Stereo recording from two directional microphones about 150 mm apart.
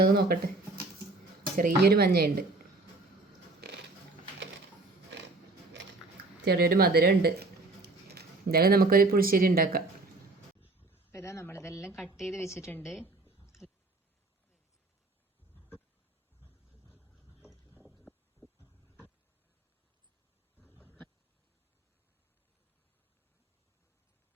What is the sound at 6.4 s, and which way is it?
Speech, 90° right.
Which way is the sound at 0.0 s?
90° right.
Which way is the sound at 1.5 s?
90° right.